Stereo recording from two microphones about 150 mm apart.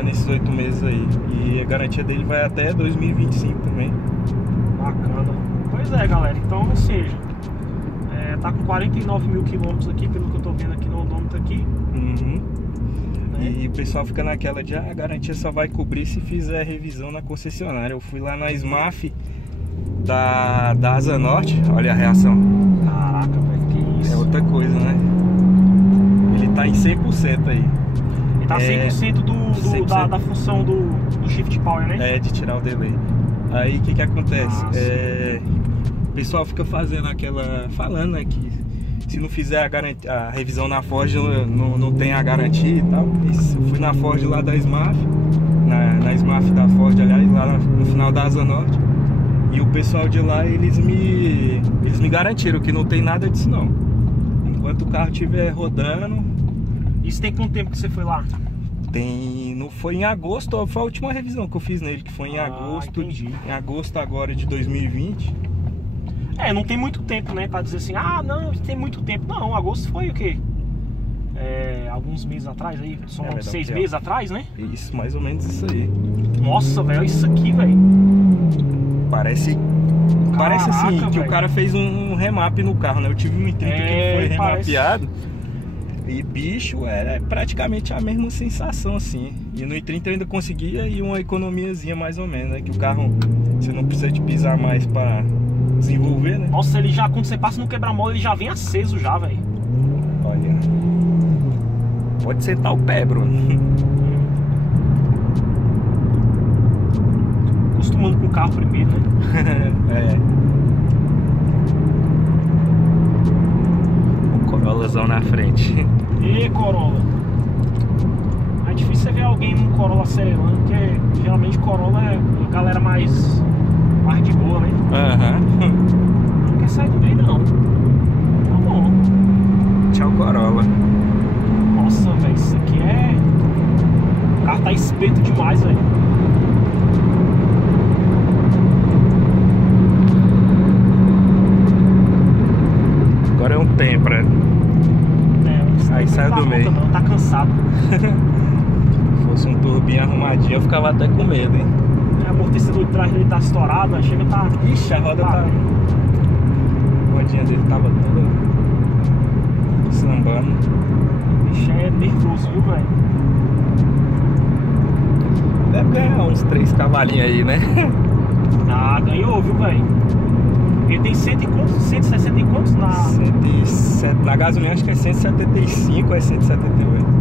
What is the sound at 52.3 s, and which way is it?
Speech, 30° left (ahead or behind).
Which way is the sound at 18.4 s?
65° left (ahead or behind).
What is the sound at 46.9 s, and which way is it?
Speech, 45° left (ahead or behind).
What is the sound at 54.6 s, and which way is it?
Speech, 55° left (ahead or behind).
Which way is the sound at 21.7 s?
30° left (ahead or behind).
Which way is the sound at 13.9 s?
60° left (ahead or behind).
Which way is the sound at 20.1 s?
45° left (ahead or behind).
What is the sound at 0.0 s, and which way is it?
Speech, 55° left (ahead or behind).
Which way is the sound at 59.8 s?
45° left (ahead or behind).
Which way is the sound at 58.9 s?
45° left (ahead or behind).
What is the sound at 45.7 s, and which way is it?
Vehicle, 45° left (ahead or behind).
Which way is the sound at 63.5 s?
45° left (ahead or behind).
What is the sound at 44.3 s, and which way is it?
Speech, 45° left (ahead or behind).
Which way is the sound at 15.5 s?
50° left (ahead or behind).